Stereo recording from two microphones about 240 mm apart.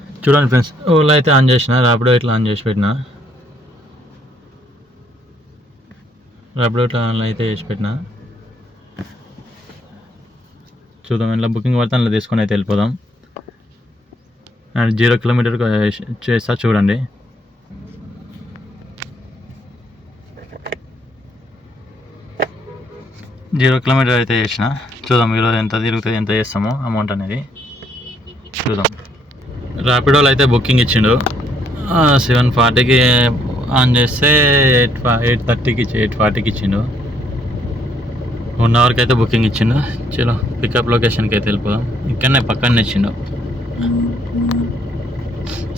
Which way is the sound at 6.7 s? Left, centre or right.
Right.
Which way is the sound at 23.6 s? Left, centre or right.
Centre.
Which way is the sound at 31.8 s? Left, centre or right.
Centre.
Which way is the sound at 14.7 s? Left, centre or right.
Centre.